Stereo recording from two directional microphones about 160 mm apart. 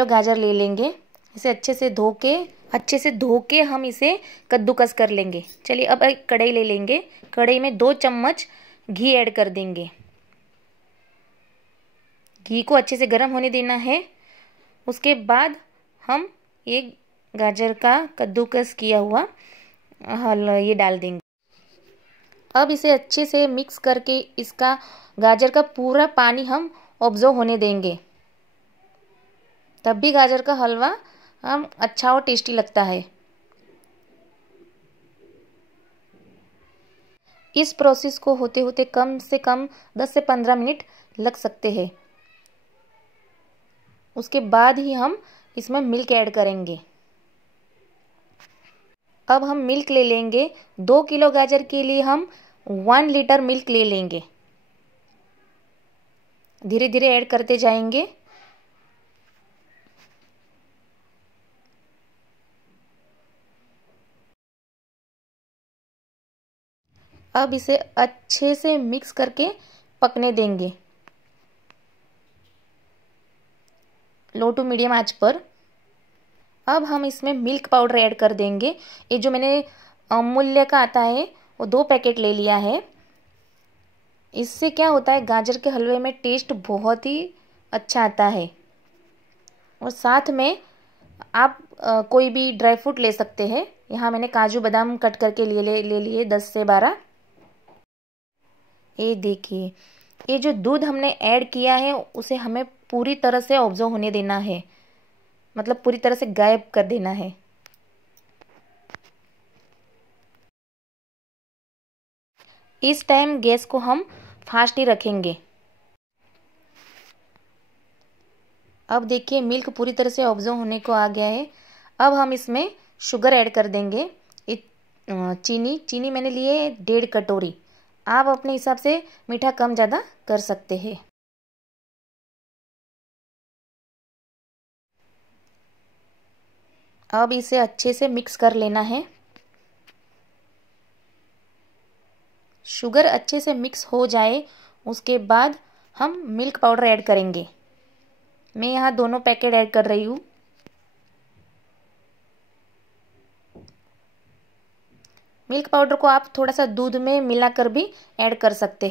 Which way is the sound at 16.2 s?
20° right (ahead or behind).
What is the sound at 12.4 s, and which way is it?
A woman's voice, 20° right (ahead or behind).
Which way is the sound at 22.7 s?
25° right (ahead or behind).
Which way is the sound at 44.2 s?
20° right (ahead or behind).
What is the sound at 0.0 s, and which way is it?
A woman's voice, 25° right (ahead or behind).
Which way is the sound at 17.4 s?
25° right (ahead or behind).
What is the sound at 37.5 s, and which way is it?
A woman's voice, 25° right (ahead or behind).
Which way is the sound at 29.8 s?
25° right (ahead or behind).